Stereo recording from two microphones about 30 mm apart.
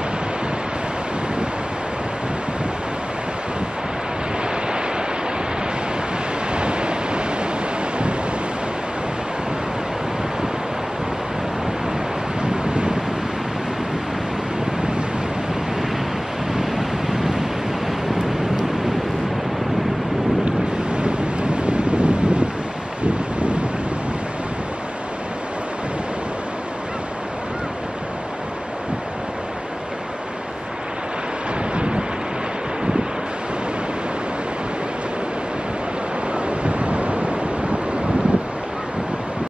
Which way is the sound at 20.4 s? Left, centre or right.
Right.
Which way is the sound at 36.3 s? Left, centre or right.
Right.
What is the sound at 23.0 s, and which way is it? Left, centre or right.
Wind noise, right.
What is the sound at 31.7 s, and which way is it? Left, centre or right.
Vehicle, right.